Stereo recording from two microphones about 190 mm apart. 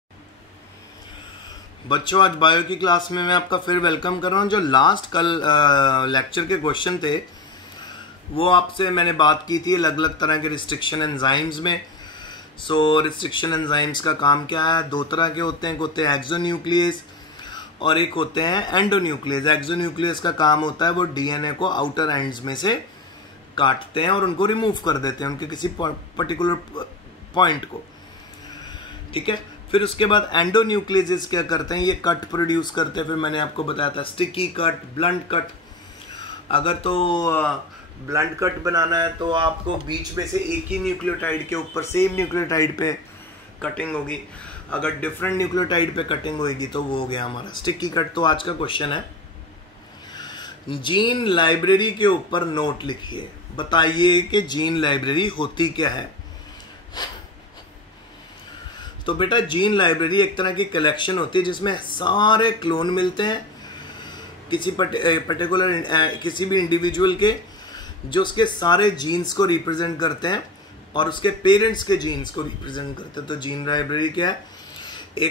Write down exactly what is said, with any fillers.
बच्चों आज बायो की क्लास में मैं आपका फिर वेलकम कर रहा हूँ। जो लास्ट कल लेक्चर के क्वेश्चन थे वो आपसे मैंने बात की थी अलग अलग तरह के रिस्ट्रिक्शन एंजाइम्स में। सो रिस्ट्रिक्शन एंजाइम्स का काम क्या है? दो तरह के होते हैं, एक होते हैं एक्सोन्यूक्लियस और एक होते हैं एंडोन्यूक्लियस। एक्सोन्यूक्लियस का काम होता है वो डीएनए को आउटर एंड्स में से काटते हैं और उनको रिमूव कर देते हैं, उनके किसी पर्टिकुलर पॉइंट को, ठीक है। फिर उसके बाद एंडोन्यूक्लियस क्या करते हैं? ये कट प्रोड्यूस करते हैं। फिर मैंने आपको बताया था स्टिकी कट, ब्लंट कट। अगर तो ब्लंट कट बनाना है तो आपको बीच में से एक ही न्यूक्लियोटाइड के ऊपर सेम न्यूक्लियोटाइड पे कटिंग होगी। अगर डिफरेंट न्यूक्लियोटाइड पे कटिंग होगी तो वो हो गया हमारा स्टिकी कट। तो आज का क्वेश्चन है, जीन लाइब्रेरी के ऊपर नोट लिखिए, बताइए कि जीन लाइब्रेरी होती क्या है। तो बेटा जीन लाइब्रेरी एक तरह की कलेक्शन होती है जिसमें सारे क्लोन मिलते हैं किसी पर्टिकुलर किसी भी इंडिविजुअल के, जो उसके सारे जीन्स को रिप्रेजेंट करते हैं और उसके पेरेंट्स के जीन्स को रिप्रेजेंट करते हैं। तो जीन लाइब्रेरी क्या है? एक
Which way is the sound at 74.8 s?
25° left (ahead or behind).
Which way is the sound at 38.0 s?
15° right (ahead or behind).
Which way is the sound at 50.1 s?
20° left (ahead or behind).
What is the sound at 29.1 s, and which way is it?
Speech, 25° left (ahead or behind).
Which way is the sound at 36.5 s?
30° left (ahead or behind).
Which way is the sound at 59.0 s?
25° left (ahead or behind).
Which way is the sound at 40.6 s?
Centre (ahead or behind).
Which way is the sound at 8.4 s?
25° left (ahead or behind).